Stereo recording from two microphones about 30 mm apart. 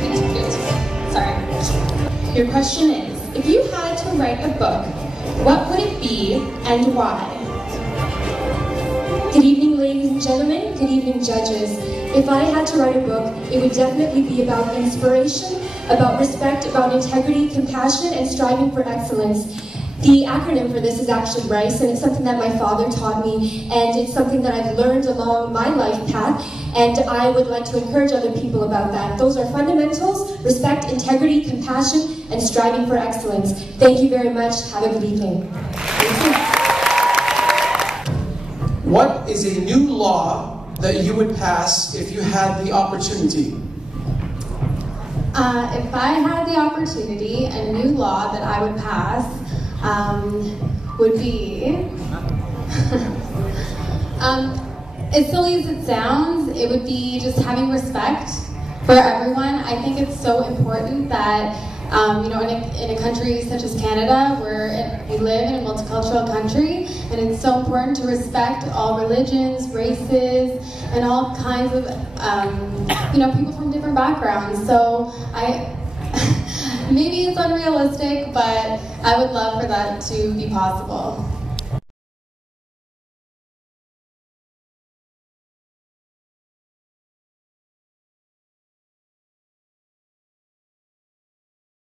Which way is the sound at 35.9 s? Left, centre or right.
Centre.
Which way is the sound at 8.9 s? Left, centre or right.
Right.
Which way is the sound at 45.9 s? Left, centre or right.
Centre.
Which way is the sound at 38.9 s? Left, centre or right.
Centre.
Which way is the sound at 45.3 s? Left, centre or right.
Right.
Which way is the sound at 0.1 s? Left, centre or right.
Centre.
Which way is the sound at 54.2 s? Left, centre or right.
Right.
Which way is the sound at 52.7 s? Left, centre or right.
Right.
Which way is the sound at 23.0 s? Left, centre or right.
Right.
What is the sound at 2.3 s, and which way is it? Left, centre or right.
A woman's voice, right.